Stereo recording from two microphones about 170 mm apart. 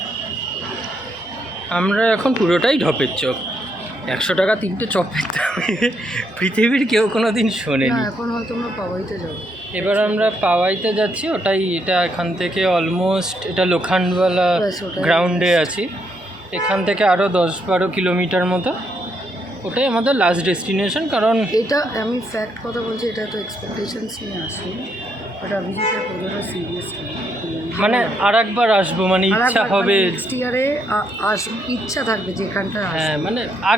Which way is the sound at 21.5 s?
20° left (ahead or behind).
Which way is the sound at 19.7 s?
5° right (ahead or behind).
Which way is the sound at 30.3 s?
15° left (ahead or behind).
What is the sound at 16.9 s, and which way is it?
Speech, 5° right (ahead or behind).